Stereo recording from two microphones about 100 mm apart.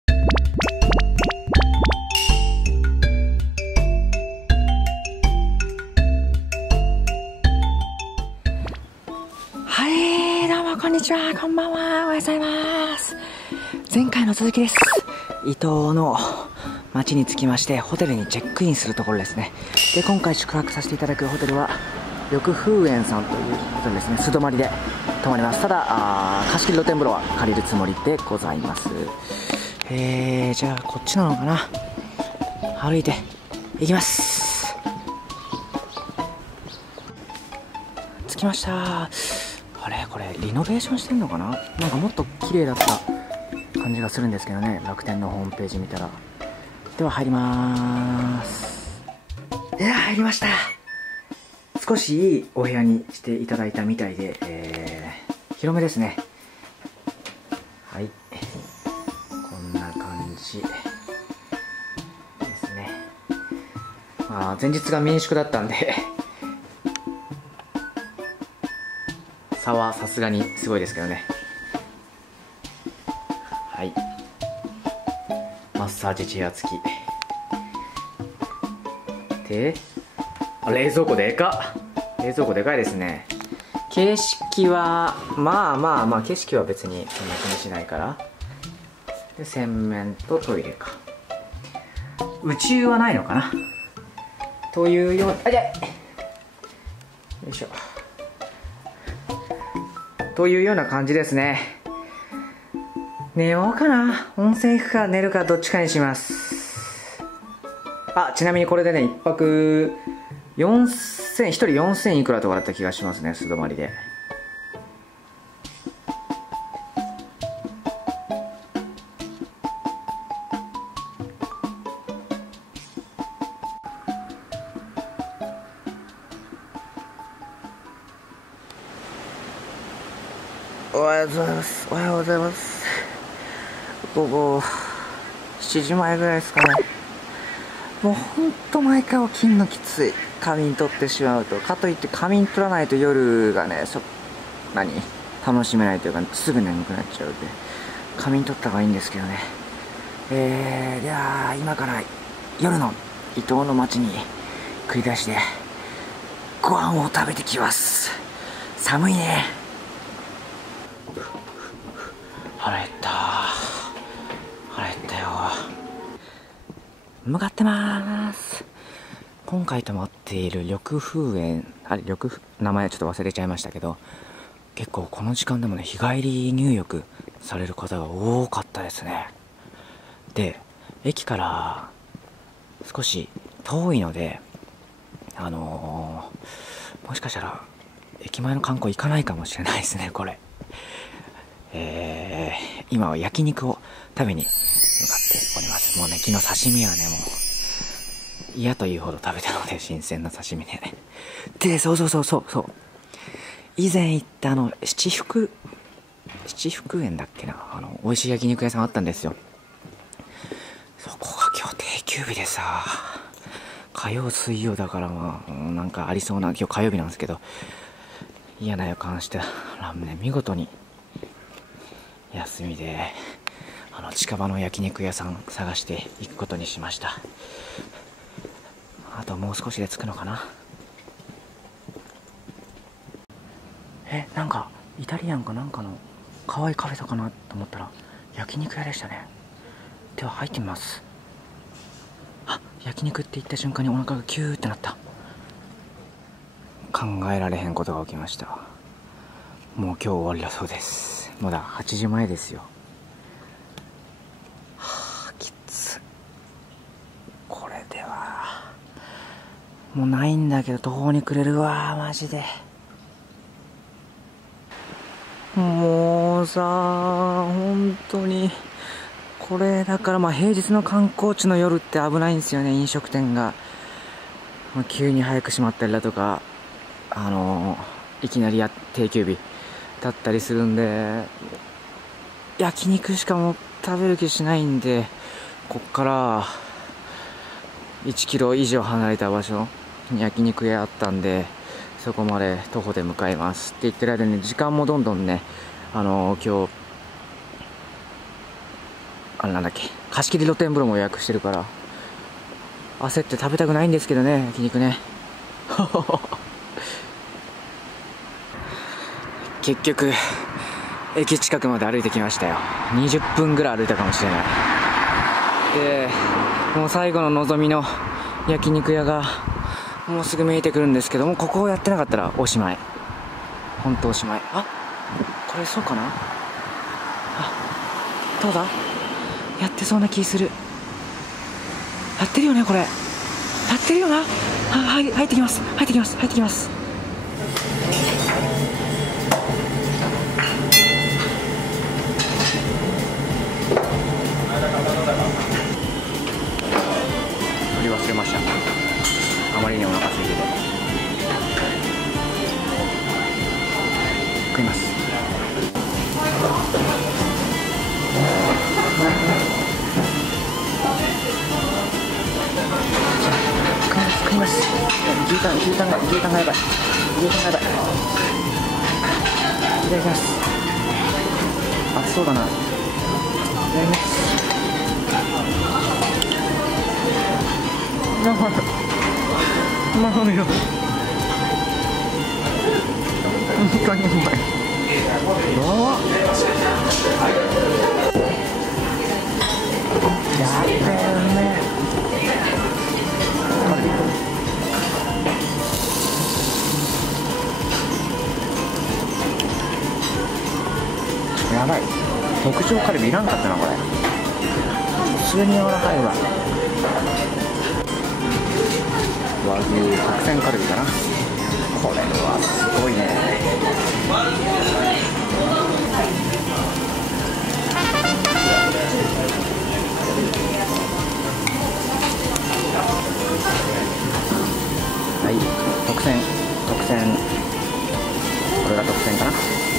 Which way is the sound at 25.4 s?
15° left (ahead or behind).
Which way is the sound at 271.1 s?
Centre (ahead or behind).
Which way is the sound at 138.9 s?
Centre (ahead or behind).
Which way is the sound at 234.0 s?
10° left (ahead or behind).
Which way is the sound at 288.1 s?
5° left (ahead or behind).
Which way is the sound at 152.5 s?
Centre (ahead or behind).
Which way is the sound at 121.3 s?
Centre (ahead or behind).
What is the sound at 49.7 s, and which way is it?
Speech, 15° left (ahead or behind).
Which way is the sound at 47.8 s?
5° left (ahead or behind).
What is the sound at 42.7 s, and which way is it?
Speech, centre (ahead or behind).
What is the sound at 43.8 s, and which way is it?
Speech, 15° left (ahead or behind).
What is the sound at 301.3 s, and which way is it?
Speech, 30° left (ahead or behind).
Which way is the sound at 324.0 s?
5° left (ahead or behind).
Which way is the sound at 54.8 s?
Centre (ahead or behind).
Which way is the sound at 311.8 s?
10° left (ahead or behind).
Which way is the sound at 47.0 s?
10° left (ahead or behind).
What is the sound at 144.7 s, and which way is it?
Speech, centre (ahead or behind).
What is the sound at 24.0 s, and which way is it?
Speech, 60° left (ahead or behind).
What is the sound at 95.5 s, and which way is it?
Music, centre (ahead or behind).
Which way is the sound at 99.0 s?
Centre (ahead or behind).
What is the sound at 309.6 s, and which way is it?
Speech, 5° left (ahead or behind).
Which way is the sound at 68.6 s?
Centre (ahead or behind).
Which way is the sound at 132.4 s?
5° left (ahead or behind).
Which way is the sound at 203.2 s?
Centre (ahead or behind).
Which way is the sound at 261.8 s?
20° left (ahead or behind).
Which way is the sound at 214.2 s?
15° right (ahead or behind).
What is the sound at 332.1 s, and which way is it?
Speech, 5° left (ahead or behind).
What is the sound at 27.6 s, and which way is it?
Speech, 20° left (ahead or behind).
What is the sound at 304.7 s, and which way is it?
Speech, 10° left (ahead or behind).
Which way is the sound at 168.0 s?
15° right (ahead or behind).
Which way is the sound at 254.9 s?
20° left (ahead or behind).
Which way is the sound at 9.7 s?
10° left (ahead or behind).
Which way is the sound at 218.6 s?
5° left (ahead or behind).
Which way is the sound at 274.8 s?
Centre (ahead or behind).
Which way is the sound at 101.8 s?
Centre (ahead or behind).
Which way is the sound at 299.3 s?
Centre (ahead or behind).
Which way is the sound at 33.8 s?
5° left (ahead or behind).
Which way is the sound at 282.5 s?
Centre (ahead or behind).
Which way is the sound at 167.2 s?
Centre (ahead or behind).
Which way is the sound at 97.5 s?
30° left (ahead or behind).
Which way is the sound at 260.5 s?
Centre (ahead or behind).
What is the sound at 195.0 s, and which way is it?
Music, centre (ahead or behind).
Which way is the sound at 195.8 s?
Centre (ahead or behind).